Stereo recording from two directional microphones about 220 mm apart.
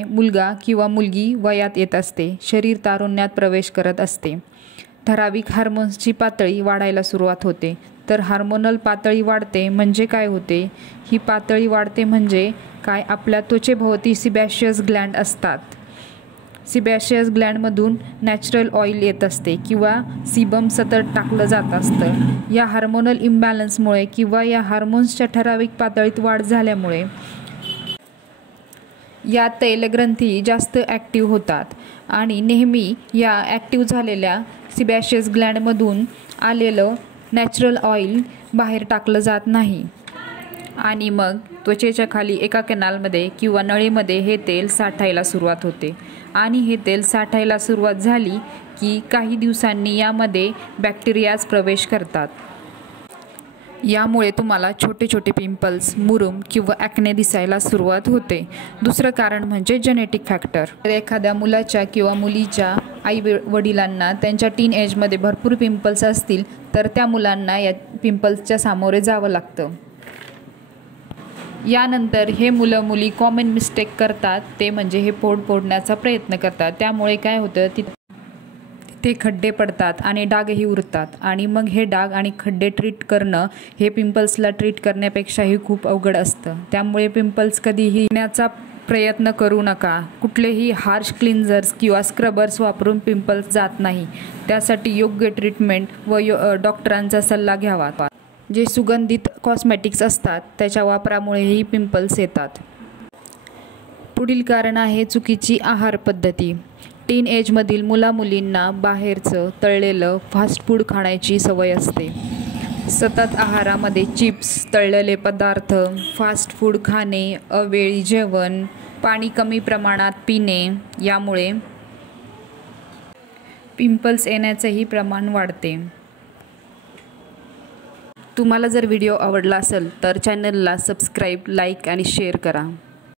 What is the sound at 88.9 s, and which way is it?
A woman's voice, 45° right (ahead or behind).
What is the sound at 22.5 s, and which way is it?
A woman's voice, 50° right (ahead or behind).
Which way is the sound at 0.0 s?
45° right (ahead or behind).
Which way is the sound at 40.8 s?
45° right (ahead or behind).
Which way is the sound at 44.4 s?
45° right (ahead or behind).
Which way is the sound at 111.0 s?
55° right (ahead or behind).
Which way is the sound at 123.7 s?
40° right (ahead or behind).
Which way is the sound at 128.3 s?
45° right (ahead or behind).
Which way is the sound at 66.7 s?
45° right (ahead or behind).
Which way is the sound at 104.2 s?
55° right (ahead or behind).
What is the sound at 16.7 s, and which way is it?
A woman's voice, 50° right (ahead or behind).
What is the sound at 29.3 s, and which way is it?
A woman's voice, 40° right (ahead or behind).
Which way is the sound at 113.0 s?
50° right (ahead or behind).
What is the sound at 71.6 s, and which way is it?
Speech, 40° right (ahead or behind).